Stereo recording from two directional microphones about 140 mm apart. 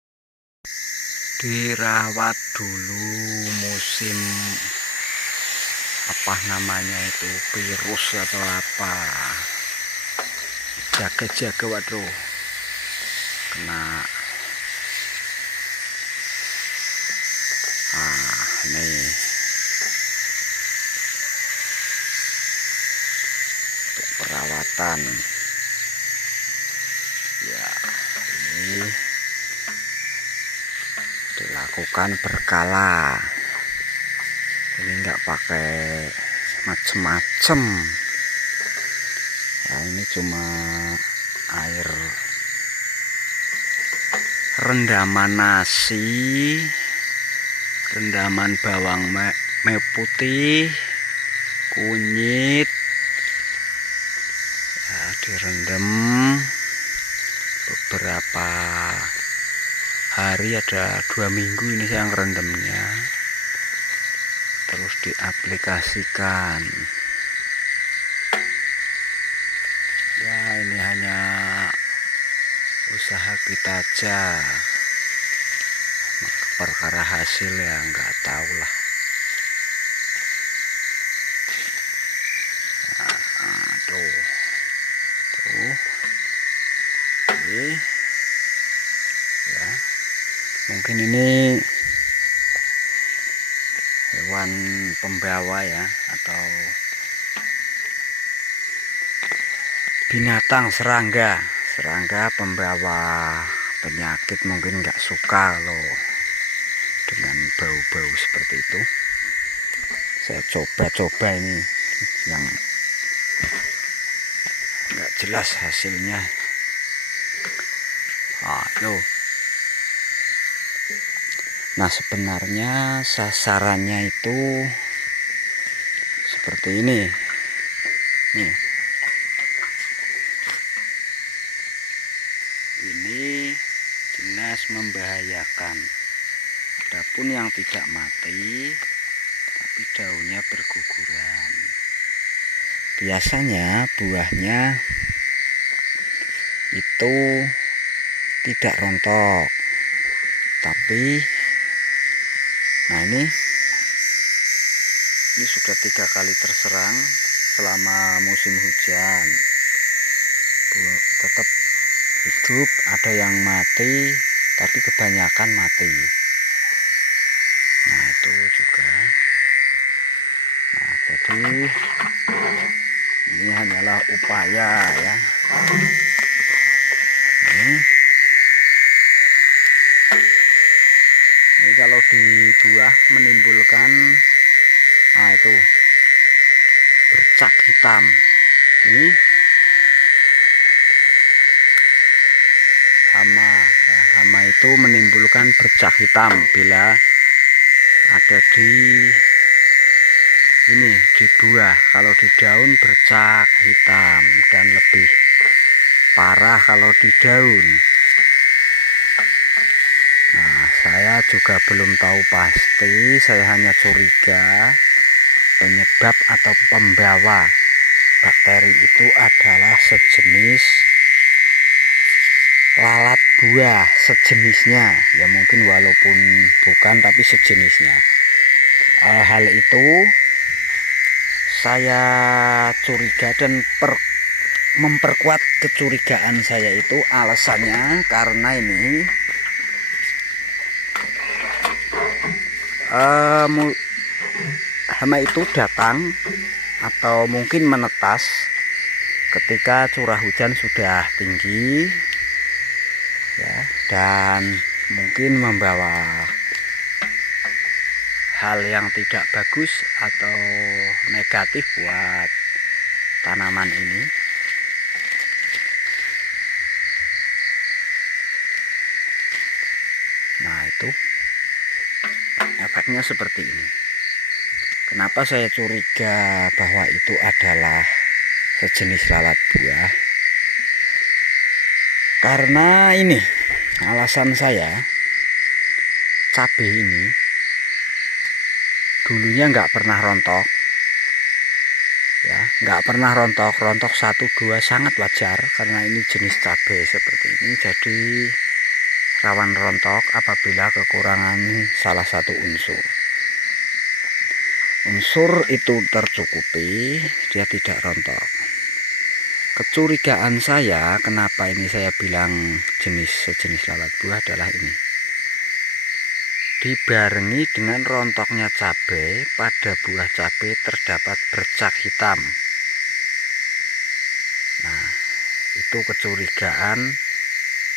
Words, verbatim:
dirawat dulu musim apa namanya itu virus atau apa, jaga-jaga waduh kena. Ah nih untuk perawatan ya, ini dilakukan berkala, ini enggak pakai macem-macem ya, ini cuma air rendaman nasi, rendaman bawang merah putih, kunyit ya, direndam beberapa hari, ada dua minggu ini saya ngerendamnya, terus diaplikasikan ya. Ini hanya usaha kita aja, perkara hasil ya nggak tahu lah. Nah, tuh tuh ini ya, mungkin ini hewan pembawa ya, atau binatang serangga serangga pembawa penyakit, mungkin nggak suka loh dengan bau-bau seperti itu. Saya coba-coba ini yang nggak jelas hasilnya. Ayo. Nah sebenarnya sasarannya itu seperti ini nih. Ini jelas membahayakan. Adapun yang tidak mati tapi daunnya berguguran, biasanya buahnya itu tidak rontok, tapi nah ini ini sudah tiga kali terserang selama musim hujan, tetap hidup, ada yang mati tapi kebanyakan mati. Nah itu juga Nah, jadi ini hanyalah upaya ya. Ini, ini kalau dibuah menimbulkan nah itu bercak hitam. Ini hama ya, hama itu menimbulkan bercak hitam bila ada di ini di buah. Kalau di daun bercak hitam, dan lebih parah kalau di daun. Nah, saya juga belum tahu pasti, saya hanya curiga penyebab atau pembawa bakteri itu adalah sejenis lalat buah, sejenisnya ya, mungkin walaupun bukan tapi sejenisnya. E, hal itu saya curiga dan per, memperkuat kecurigaan saya itu alasannya karena ini e, hama itu datang atau mungkin menetas ketika curah hujan sudah tinggi ya, dan mungkin membawa hal yang tidak bagus atau negatif buat tanaman ini. Nah, itu efeknya seperti ini. Kenapa saya curiga bahwa itu adalah sejenis lalat buah? Karena ini alasan saya, cabai ini dulunya nggak pernah rontok ya, nggak pernah rontok rontok satu dua sangat wajar karena ini jenis cabai seperti ini, jadi rawan rontok apabila kekurangan salah satu unsur. Unsur itu tercukupi, dia tidak rontok. Kecurigaan saya, kenapa ini saya bilang jenis sejenis lalat buah adalah ini. Dibarengi dengan rontoknya cabai, pada buah cabai terdapat bercak hitam. Nah, itu kecurigaan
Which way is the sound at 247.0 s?
5° left (ahead or behind).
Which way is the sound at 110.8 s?
60° right (ahead or behind).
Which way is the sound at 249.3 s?
15° right (ahead or behind).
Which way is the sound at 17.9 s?
15° left (ahead or behind).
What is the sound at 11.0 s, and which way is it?
Speech, 5° right (ahead or behind).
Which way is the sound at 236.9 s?
35° right (ahead or behind).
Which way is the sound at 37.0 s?
15° right (ahead or behind).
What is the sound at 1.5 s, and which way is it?
Speech, 15° left (ahead or behind).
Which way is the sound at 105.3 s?
5° right (ahead or behind).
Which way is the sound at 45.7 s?
5° left (ahead or behind).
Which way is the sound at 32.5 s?
25° right (ahead or behind).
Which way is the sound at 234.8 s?
45° right (ahead or behind).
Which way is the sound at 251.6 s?
20° right (ahead or behind).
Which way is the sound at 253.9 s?
30° right (ahead or behind).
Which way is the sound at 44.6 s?
10° left (ahead or behind).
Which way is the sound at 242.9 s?
10° left (ahead or behind).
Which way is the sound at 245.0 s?
5° left (ahead or behind).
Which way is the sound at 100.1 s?
15° right (ahead or behind).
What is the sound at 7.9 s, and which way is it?
Speech, 5° left (ahead or behind).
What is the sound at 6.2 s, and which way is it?
Speech, 20° left (ahead or behind).